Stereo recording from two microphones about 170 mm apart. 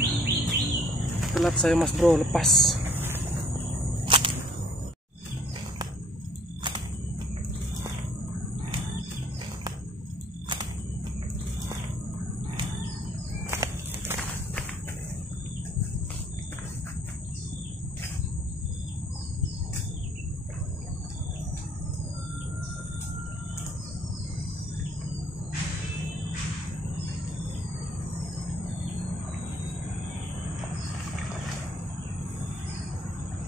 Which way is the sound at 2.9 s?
15° right (ahead or behind).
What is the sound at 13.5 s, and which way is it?
Walk, 15° right (ahead or behind).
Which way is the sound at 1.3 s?
Centre (ahead or behind).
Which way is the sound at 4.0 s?
30° right (ahead or behind).